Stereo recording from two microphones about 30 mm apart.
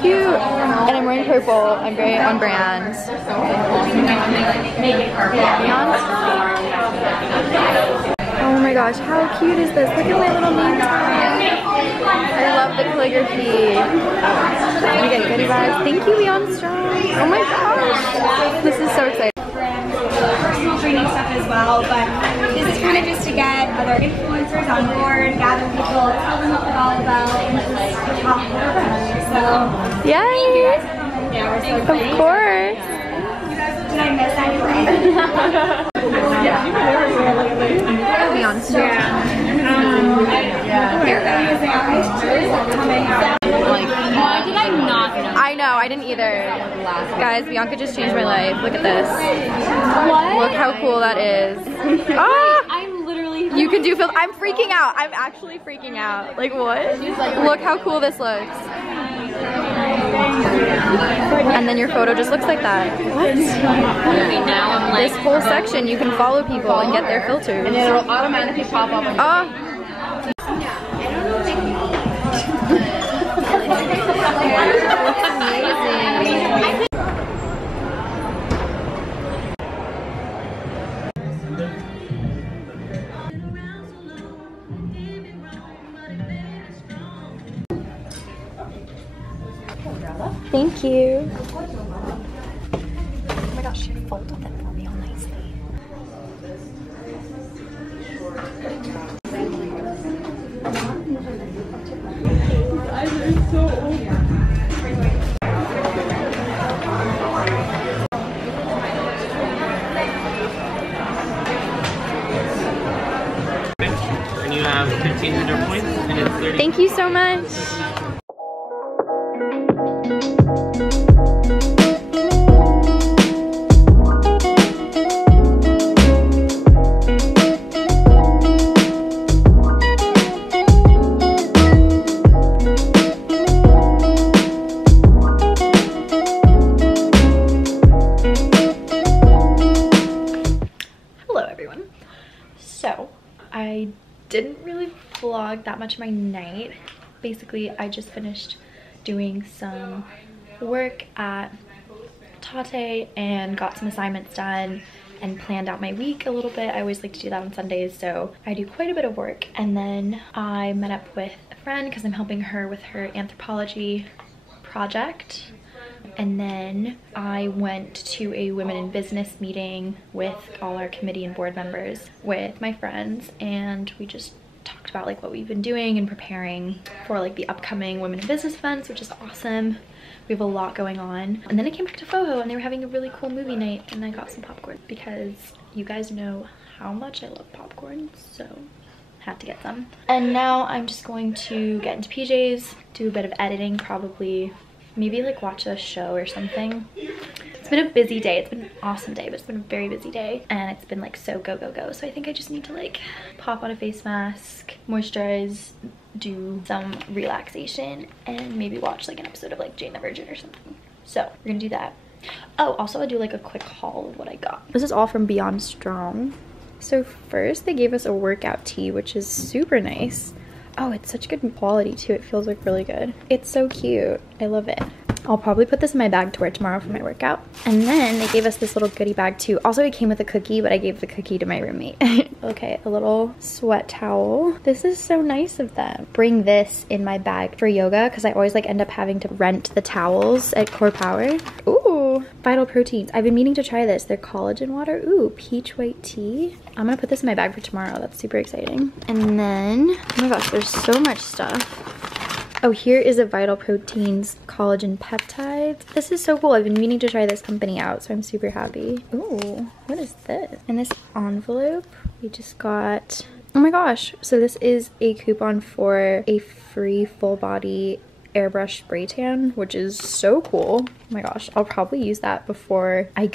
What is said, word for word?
Cute. And I'm wearing purple. I'm very on brand. Oh my gosh, how cute is this? Look at my little name tag. I love the calligraphy. You get goodie bags. Thank you, Beyond Strong. Oh my gosh. This is so exciting. Personal training stuff as well, but this is kind of just to get other influencers on board, gather people, tell them what they're all about, and just talk about them. So, yay! Yeah, we're so excited. Of course. Did I miss anything? Yeah. Beyond Strong. Yeah. Um, yeah. Like, why did I not know? I know, I didn't either. Guys, Bianca just changed my life. Look at this. What? Look how cool that is. Ah! I'm literally. You can do film. I'm freaking out. I'm actually freaking out. Like what? Look how cool this looks. And then your photo just looks like that. What? Now I'm like, this whole section, you can follow people and get their filters. And it'll automatically pop up. Oh. Amazing. Thank you. Oh my gosh, you folded them for me all nicely. Eyes are so old. And you have fifteen hundred points and it's thirty. Thank you so much. Didn't really vlog that much of my night. Basically, I just finished doing some work at Tate and got some assignments done and planned out my week a little bit. I always like to do that on Sundays, so I do quite a bit of work. And then I met up with a friend because I'm helping her with her anthropology project. And then I went to a women in business meeting with all our committee and board members with my friends, and we just talked about like what we've been doing and preparing for like the upcoming women in business events, which is awesome. We have a lot going on. And then I came back to Foho and they were having a really cool movie night, and I got some popcorn because you guys know how much I love popcorn, so had to get some. And now I'm just going to get into P Js, do a bit of editing, probably maybe like watch a show or something. It's been a busy day. It's been an awesome day, but it's been a very busy day, and it's been like so go go go. So I think I just need to like pop on a face mask, moisturize, do some relaxation, and maybe watch like an episode of like Jane the Virgin or something. So we're gonna do that. Oh, also I'll do like a quick haul of what I got. This is all from Beyond Strong. So first they gave us a workout tee, which is super nice. Oh, it's such good quality too. It feels like really good. It's so cute. I love it. I'll probably put this in my bag to wear tomorrow for my workout. And then they gave us this little goodie bag too. Also, it came with a cookie, but I gave the cookie to my roommate. Okay, a little sweat towel. This is so nice of them. Bring this in my bag for yoga because I always like end up having to rent the towels at Core Power. Ooh, Vital Proteins. I've been meaning to try this. They're collagen water. Ooh, peach white tea. I'm gonna put this in my bag for tomorrow. That's super exciting. And then, oh my gosh, there's so much stuff. Oh, here is a Vital Proteins collagen peptides. This is so cool. I've been meaning to try this company out, so I'm super happy. Ooh, what is this? In this envelope, we just got, oh my gosh. So this is a coupon for a free full body airbrush spray tan, which is so cool. Oh my gosh, I'll probably use that before I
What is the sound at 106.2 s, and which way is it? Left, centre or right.
Chatter, centre.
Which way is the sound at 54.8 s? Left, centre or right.
Left.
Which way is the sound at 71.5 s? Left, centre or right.
Centre.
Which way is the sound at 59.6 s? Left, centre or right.
Centre.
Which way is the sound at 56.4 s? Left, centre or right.
Left.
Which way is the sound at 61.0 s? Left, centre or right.
Centre.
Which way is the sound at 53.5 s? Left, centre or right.
Centre.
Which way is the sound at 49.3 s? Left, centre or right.
Centre.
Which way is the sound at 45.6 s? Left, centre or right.
Centre.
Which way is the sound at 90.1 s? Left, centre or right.
Centre.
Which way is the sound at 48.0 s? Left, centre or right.
Centre.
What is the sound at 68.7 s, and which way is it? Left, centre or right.
A woman's voice, right.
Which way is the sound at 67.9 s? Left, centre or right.
Right.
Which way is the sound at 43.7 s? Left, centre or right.
Right.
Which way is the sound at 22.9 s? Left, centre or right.
Centre.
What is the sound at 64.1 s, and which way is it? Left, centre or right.
A woman's voice, centre.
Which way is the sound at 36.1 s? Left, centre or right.
Right.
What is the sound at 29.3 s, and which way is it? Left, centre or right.
A woman's voice, centre.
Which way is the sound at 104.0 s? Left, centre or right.
Centre.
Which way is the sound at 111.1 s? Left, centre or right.
Centre.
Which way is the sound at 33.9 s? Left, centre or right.
Centre.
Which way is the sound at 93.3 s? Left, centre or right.
Centre.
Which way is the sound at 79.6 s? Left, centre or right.
Centre.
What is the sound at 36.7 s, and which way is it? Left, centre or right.
A woman's voice, centre.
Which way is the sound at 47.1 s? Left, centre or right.
Centre.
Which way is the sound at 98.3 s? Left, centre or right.
Centre.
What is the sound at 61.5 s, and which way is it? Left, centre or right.
A woman's voice, centre.